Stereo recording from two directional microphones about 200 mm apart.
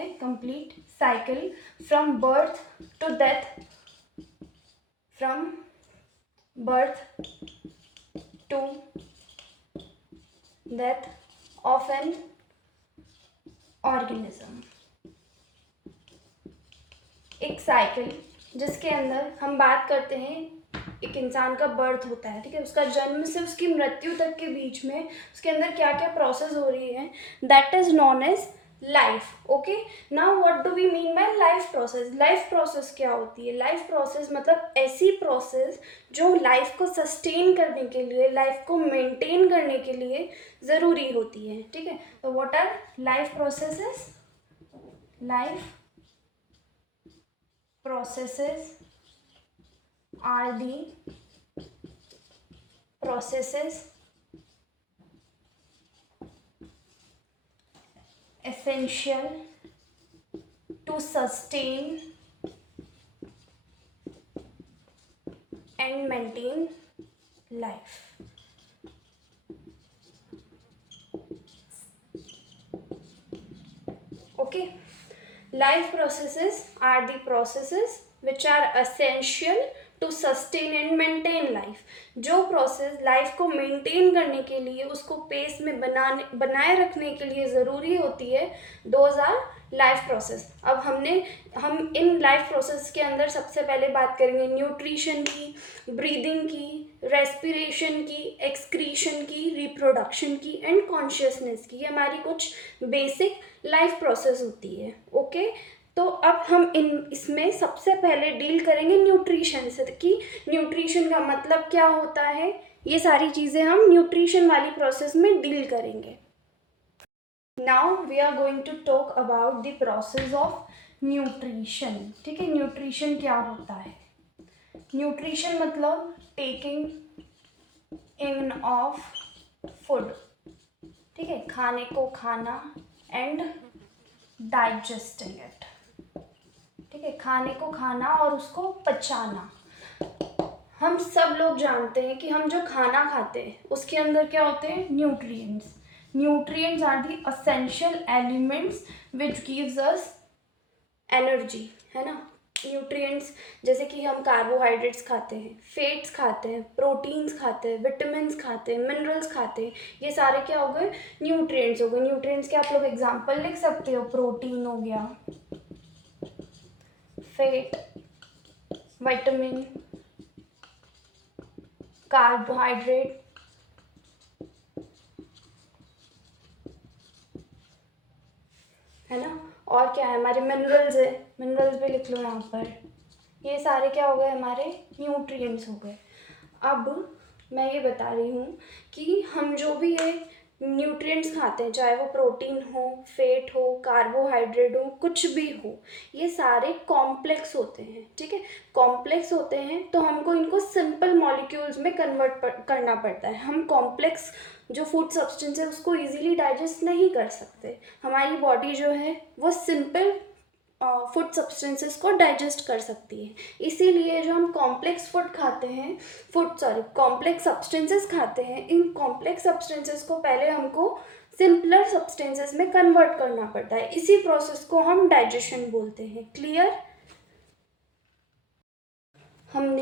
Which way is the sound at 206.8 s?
50° right (ahead or behind).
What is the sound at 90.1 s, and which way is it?
A woman's voice, 50° right (ahead or behind).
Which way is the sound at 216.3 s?
50° right (ahead or behind).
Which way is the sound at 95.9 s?
50° right (ahead or behind).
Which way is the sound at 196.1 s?
50° right (ahead or behind).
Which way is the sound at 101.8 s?
50° right (ahead or behind).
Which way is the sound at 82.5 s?
55° right (ahead or behind).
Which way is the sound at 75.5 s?
55° right (ahead or behind).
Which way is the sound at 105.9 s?
50° right (ahead or behind).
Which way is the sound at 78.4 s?
55° right (ahead or behind).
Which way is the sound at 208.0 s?
50° right (ahead or behind).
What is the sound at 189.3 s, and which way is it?
A woman's voice, 50° right (ahead or behind).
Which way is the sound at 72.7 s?
5° right (ahead or behind).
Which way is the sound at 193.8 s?
55° right (ahead or behind).